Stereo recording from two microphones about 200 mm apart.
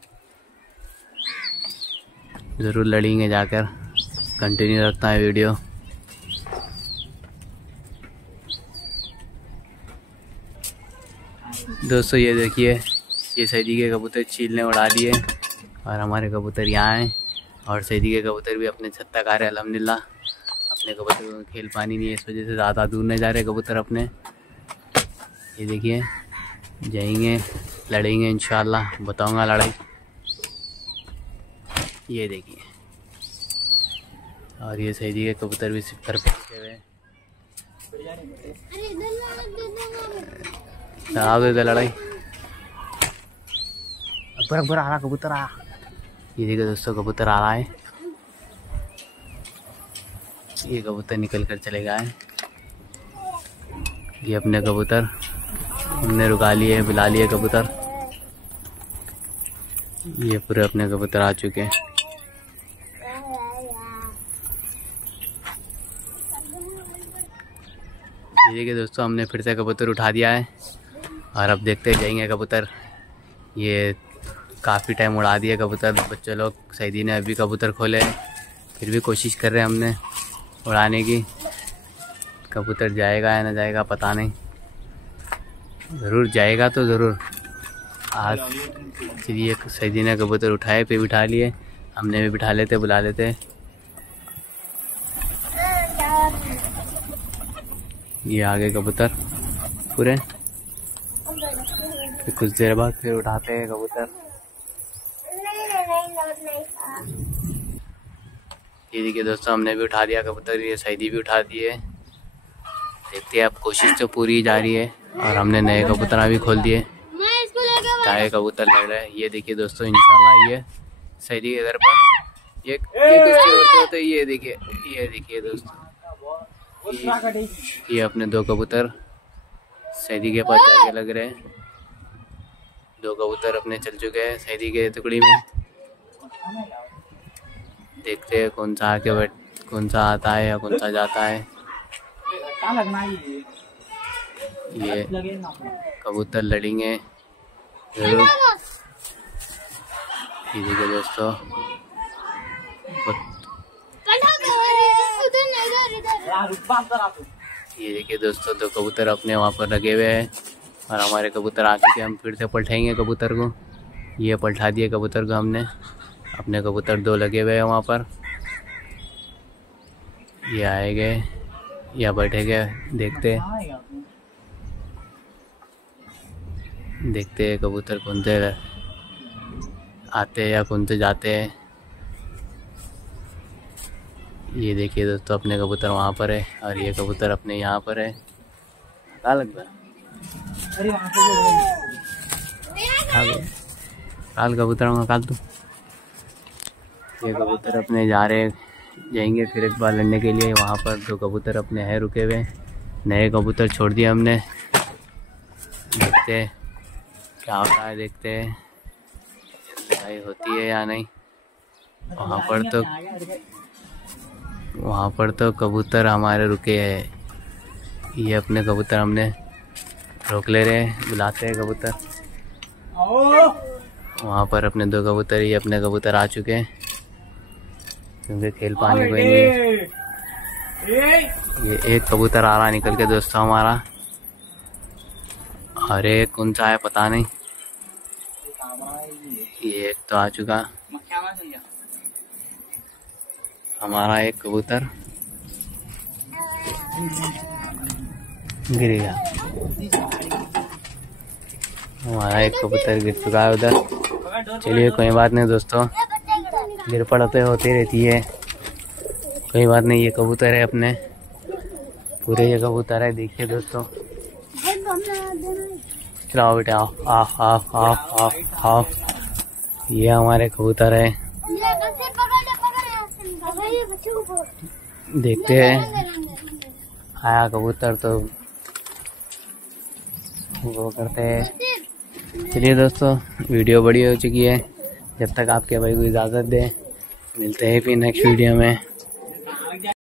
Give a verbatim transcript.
ज़रूर लड़ेंगे जाकर। कंटिन्यू रखता है वीडियो। दोस्तों ये देखिए, ये सैदी के कबूतर चील ने उड़ा दिए और हमारे कबूतर यहाँ हैं। और सैदी के कबूतर भी अपने छत तक आ रहे हैं अल्हम्दुलिल्लाह। अपने कबूतर को खेल पानी नहीं है, इस वजह से ज़्यादा दूर नहीं जा रहे कबूतर अपने। ये देखिए, जाएंगे लड़ेंगे इंशाल्लाह, बताऊंगा लड़ाई। ये देखिए, और ये सैदी के कबूतर भी सिक्कर पे बैठे हुए हैं। लड़ा दो इधर लड़ाई। अकबर अकबर आ रहा कबूतर आया। ये देखिए दोस्तों, कबूतर आ रहा है। ये कबूतर निकल कर चले गए। ये अपने कबूतर हमने रुका लिए, बुला लिए कबूतर। ये पूरे अपने कबूतर आ चुके हैं। ये देखिए दोस्तों, हमने फिर से कबूतर उठा दिया है और अब देखते जाएंगे कबूतर। ये काफ़ी टाइम उड़ा दिया कबूतर बच्चे लोग। सैदी ने अभी कबूतर खोले, फिर भी कोशिश कर रहे हैं हमने उड़ाने की। कबूतर जाएगा या ना जाएगा पता नहीं, ज़रूर जाएगा तो ज़रूर। आज चलिए, सैदी ने कबूतर उठाए पे बिठा लिए, हमने भी बिठा लेते, बुला लेते। ये आ गए कबूतर पूरे। फिर कुछ देर बाद फिर उठाते हैं कबूतर। ये देखिए दोस्तों, हमने भी उठा दिया कबूतर, ये सैदी भी उठा दिए। देखते हैं, अब कोशिश तो पूरी जा रही है और हमने नए कबूतर भी खोल दिए ताकि कबूतर लग रहे हैं। ये देखिए दोस्तों, इंशाल्लाह ये सैदी के घर पर ये ये होते होते ये देखिए, ये देखिए दोस्तों, ये, ये अपने दो कबूतर सैदी के पास जाके लग रहे हैं। दो कबूतर अपने चल चुके हैं सैदी के टुकड़ी में। देखते हैं कौन सा आके बैठ कौन सा आता है या कौन सा जाता है। ये कबूतर लड़ेंगे जरूर। ये देखिए दोस्तों, ये देखिए दोस्तों, दो कबूतर अपने वहाँ पर लगे हुए हैं और हमारे कबूतर आ चुके हैं। हम फिर से पलटाएंगे कबूतर को। ये पलटा दिए कबूतर को हमने। अपने कबूतर दो लगे हुए हैं वहाँ पर। ये आएंगे या बैठेंगे, देखते देखते हैं कबूतर कौन से आते हैं या कौन से जाते हैं। ये देखिए दोस्तों, अपने कबूतर वहाँ पर है और ये कबूतर अपने यहाँ पर है। क्या लगता है काल कबूतर काल तू। ये कबूतर अपने जा रहे जाएंगे फिर एक बार लड़ने के लिए। वहाँ पर दो कबूतर अपने हैं रुके हुए, नए कबूतर छोड़ दिए हमने। देखते हैं क्या होता है, देखते हैं लड़ाई होती है या नहीं। वहाँ पर तो वहाँ पर तो कबूतर हमारे रुके हैं। ये अपने कबूतर हमने रोक ले रहे हैं, बुलाते हैं कबूतर। वहाँ पर अपने दो कबूतर, ये अपने कबूतर आ चुके हैं क्योंकि खेल पानी कोई नहीं है। ये एक कबूतर आ रहा निकल के दोस्तों हमारा, और एक कौन सा है पता नहीं। ये एक तो आ चुका हमारा एक कबूतर, गिर गया हमारा एक कबूतर, गिर चुका है उधर। चलिए कोई बात नहीं दोस्तों, गिर पड़ते होती रहती है, कोई बात नहीं। ये कबूतर है अपने पूरे, ये कबूतर है। देखिए दोस्तों, चलाओ बेटा, आओ आओ आओ आओ आओ आओ। ये हमारे कबूतर है, देखते हैं आया कबूतर तो वो करते हैं। चलिए दोस्तों, वीडियो बड़ी हो चुकी है। जब तक आपके भाई को इजाज़त दे, मिलते हैं फिर नेक्स्ट वीडियो में।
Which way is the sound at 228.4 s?
15° right (ahead or behind).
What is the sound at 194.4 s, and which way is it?
Speech, centre (ahead or behind).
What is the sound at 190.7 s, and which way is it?
Speech, 35° right (ahead or behind).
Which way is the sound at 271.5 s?
30° right (ahead or behind).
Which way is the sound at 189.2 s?
10° right (ahead or behind).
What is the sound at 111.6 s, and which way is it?
Speech, centre (ahead or behind).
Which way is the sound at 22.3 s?
5° left (ahead or behind).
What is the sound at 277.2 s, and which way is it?
Speech, 20° right (ahead or behind).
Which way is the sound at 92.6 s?
35° left (ahead or behind).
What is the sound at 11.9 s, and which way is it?
Speech, centre (ahead or behind).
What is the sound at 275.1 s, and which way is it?
Speech, 5° right (ahead or behind).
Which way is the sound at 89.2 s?
5° right (ahead or behind).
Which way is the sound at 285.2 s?
20° right (ahead or behind).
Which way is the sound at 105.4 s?
10° right (ahead or behind).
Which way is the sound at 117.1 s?
35° right (ahead or behind).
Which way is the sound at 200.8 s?
5° left (ahead or behind).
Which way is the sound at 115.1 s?
20° left (ahead or behind).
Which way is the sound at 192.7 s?
40° right (ahead or behind).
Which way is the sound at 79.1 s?
5° right (ahead or behind).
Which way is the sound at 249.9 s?
45° right (ahead or behind).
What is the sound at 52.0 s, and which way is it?
Keys jangling, 20° right (ahead or behind).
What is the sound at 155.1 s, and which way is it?
Baby cry, 40° right (ahead or behind).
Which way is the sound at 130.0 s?
5° left (ahead or behind).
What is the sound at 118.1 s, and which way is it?
Speech, centre (ahead or behind).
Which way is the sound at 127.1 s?
25° left (ahead or behind).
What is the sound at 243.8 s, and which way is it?
Speech, 10° right (ahead or behind).